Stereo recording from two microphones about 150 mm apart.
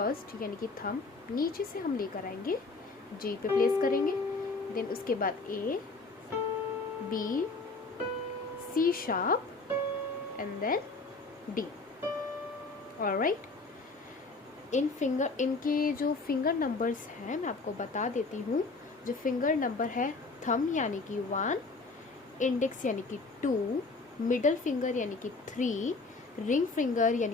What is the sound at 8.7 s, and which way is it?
A woman's voice, 75° left (ahead or behind).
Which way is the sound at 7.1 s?
65° left (ahead or behind).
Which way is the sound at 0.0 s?
75° left (ahead or behind).